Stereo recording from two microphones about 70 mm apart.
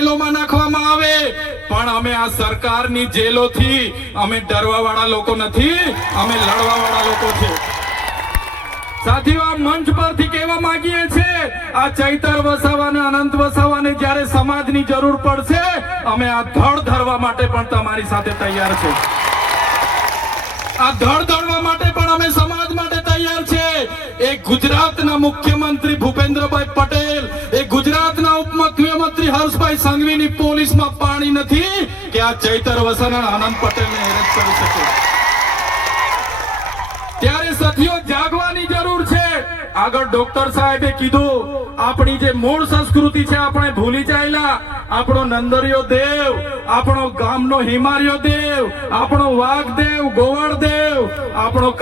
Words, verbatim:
જેલોમાં નાખવામાં આવે, પણ અમે આ સરકારની જેલોથી અમે ડરવા વાળા લોકો નથી, અમે લડવા વાળા લોકો છે. સાથીઓ, આ મંચ પરથી કહેવા માંગીએ છીએ, આ ચૈતર વસાવાને અનંત વસાવાને જ્યારે સમાજની જરૂર પડશે, અમે આ ધડ ધરવા માટે પણ તમારી સાથે તૈયાર છે. આ ધડ ધરવા માટે પણ અમે સમાજ માટે તૈયાર છે. એક ગુજરાતના મુખ્યમંત્રી ભૂપેન્દ્રભાઈ પટેલ, એક ગુજરાતના ઉપમુખ્યમંત્રી હર્ષભાઈ સંઘવીની પોલીસમાં પાણી નથી કે આ ચૈતર વસાવા અનંત પટેલને એરેસ્ટ કરી શકે. ત્યારે સાથીઓ, જાગવાની જરૂર છે. આગળ ડોક્ટર સાહેબે કીધું, આપણી જે મૂળ સંસ્કૃતિ છે આપણે ભૂલી જાયેલા. આપણો નંદરિયો દેવ, આપણો ગામનો હિમારિયો દેવ, આપણો વાઘ દેવ, ગોવાળ દેવ, આપણો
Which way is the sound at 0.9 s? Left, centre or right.
Left.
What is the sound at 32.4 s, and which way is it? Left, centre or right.
Music, left.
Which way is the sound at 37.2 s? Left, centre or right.
Left.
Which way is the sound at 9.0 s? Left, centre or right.
Centre.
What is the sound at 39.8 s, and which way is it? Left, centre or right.
A man's voice, left.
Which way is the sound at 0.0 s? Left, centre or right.
Left.